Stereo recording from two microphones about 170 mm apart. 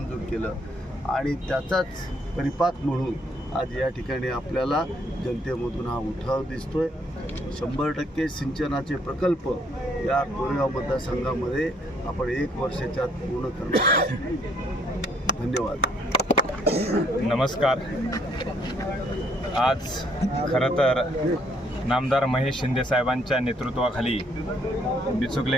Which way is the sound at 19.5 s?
5° right (ahead or behind).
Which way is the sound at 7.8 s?
Centre (ahead or behind).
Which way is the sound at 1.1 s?
5° left (ahead or behind).